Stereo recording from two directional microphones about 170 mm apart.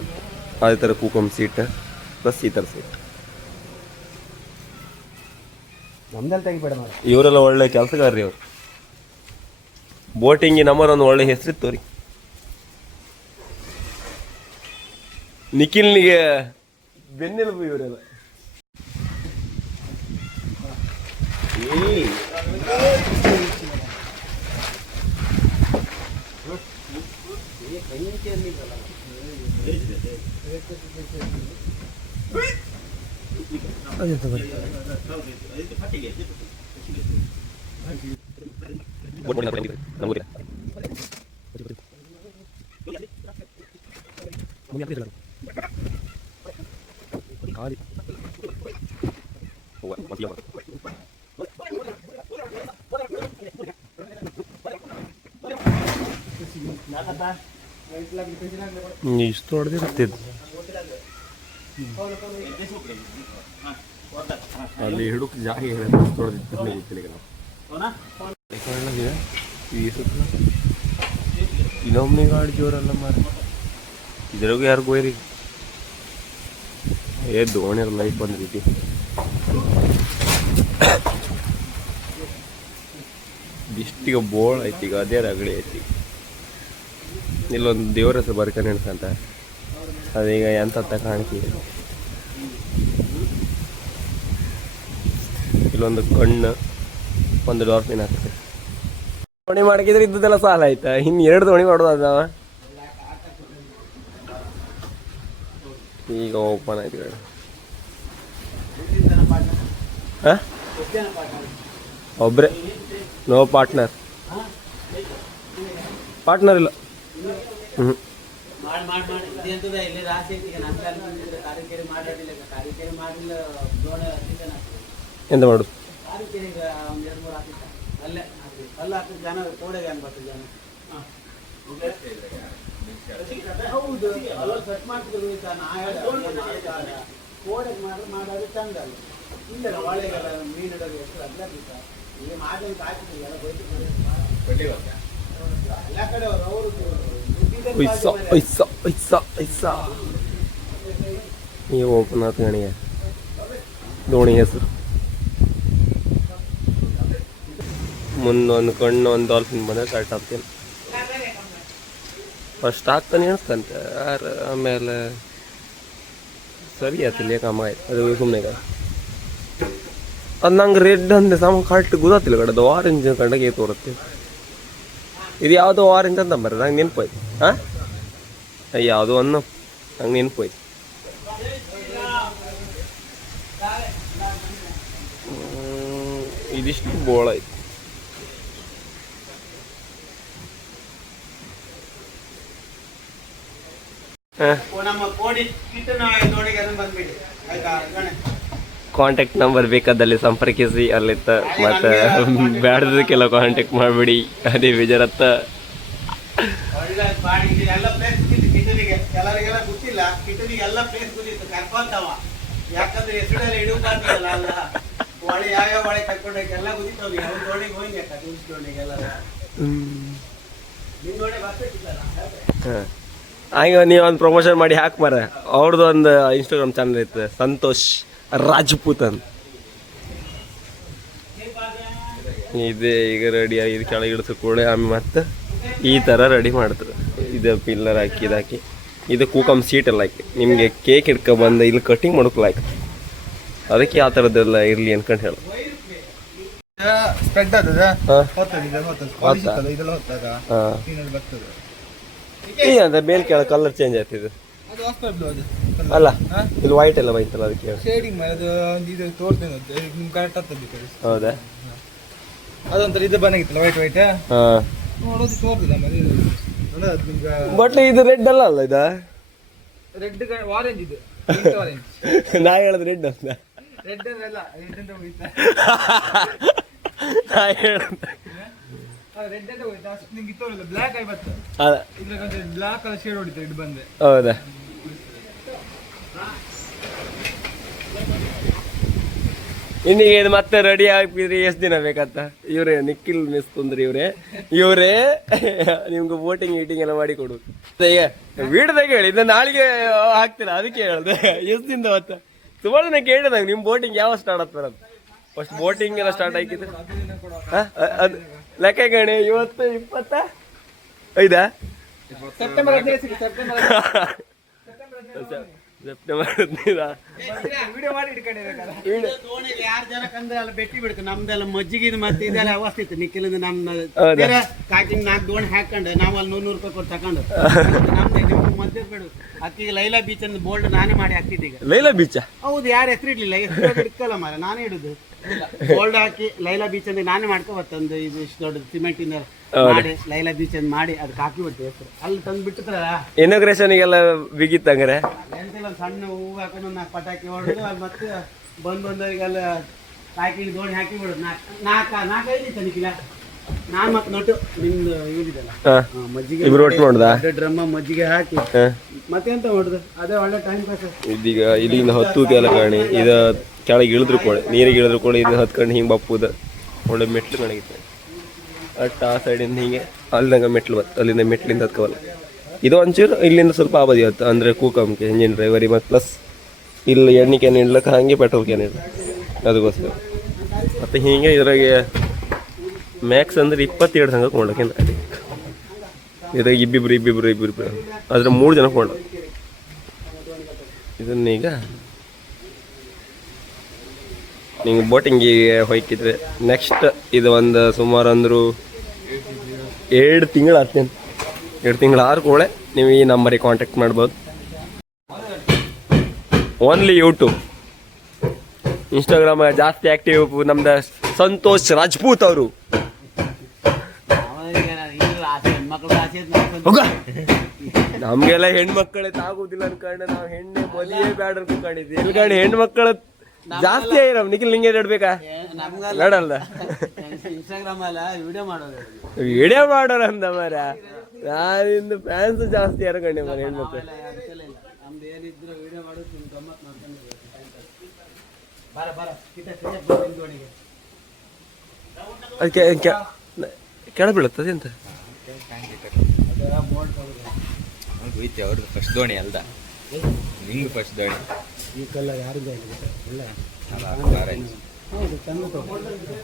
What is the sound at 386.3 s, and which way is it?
Speech, 15° right (ahead or behind).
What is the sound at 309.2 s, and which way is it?
Speech, 30° right (ahead or behind).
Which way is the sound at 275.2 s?
15° right (ahead or behind).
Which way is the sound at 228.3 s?
25° right (ahead or behind).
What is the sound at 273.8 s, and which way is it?
Speech, 30° right (ahead or behind).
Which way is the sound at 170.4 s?
10° right (ahead or behind).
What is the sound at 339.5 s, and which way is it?
Speech, 10° right (ahead or behind).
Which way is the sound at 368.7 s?
10° left (ahead or behind).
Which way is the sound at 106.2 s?
Centre (ahead or behind).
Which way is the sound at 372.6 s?
5° right (ahead or behind).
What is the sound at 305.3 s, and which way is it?
Speech, 5° right (ahead or behind).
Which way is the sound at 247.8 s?
25° right (ahead or behind).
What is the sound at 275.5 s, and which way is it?
Speech, 30° right (ahead or behind).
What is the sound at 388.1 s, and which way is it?
Speech, 10° right (ahead or behind).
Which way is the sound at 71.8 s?
15° left (ahead or behind).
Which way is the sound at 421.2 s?
10° right (ahead or behind).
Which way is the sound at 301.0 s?
50° right (ahead or behind).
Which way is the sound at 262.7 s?
40° right (ahead or behind).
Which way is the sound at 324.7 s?
45° right (ahead or behind).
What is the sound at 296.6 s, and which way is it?
Speech, 25° right (ahead or behind).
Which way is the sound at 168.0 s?
30° right (ahead or behind).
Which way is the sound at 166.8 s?
5° left (ahead or behind).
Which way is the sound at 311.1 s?
15° right (ahead or behind).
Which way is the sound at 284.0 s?
20° right (ahead or behind).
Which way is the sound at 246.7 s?
85° right.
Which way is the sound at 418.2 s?
10° right (ahead or behind).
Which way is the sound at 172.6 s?
30° right (ahead or behind).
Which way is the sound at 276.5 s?
40° right (ahead or behind).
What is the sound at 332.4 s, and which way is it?
Speech, 15° right (ahead or behind).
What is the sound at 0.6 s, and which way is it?
A man's voice, centre (ahead or behind).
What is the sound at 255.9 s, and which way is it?
Speech, 15° right (ahead or behind).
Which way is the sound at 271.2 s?
40° right (ahead or behind).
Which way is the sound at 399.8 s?
10° right (ahead or behind).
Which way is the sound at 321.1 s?
25° right (ahead or behind).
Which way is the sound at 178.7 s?
5° right (ahead or behind).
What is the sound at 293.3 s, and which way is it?
Speech, 15° left (ahead or behind).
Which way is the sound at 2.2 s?
15° left (ahead or behind).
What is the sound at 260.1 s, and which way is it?
Speech, 70° right (ahead or behind).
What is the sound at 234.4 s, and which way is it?
Speech, 15° right (ahead or behind).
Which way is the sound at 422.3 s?
5° left (ahead or behind).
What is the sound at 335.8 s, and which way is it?
Speech, 15° right (ahead or behind).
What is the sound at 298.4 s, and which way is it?
Speech, 15° right (ahead or behind).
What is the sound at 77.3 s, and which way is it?
Speech, 10° left (ahead or behind).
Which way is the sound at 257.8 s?
75° right (ahead or behind).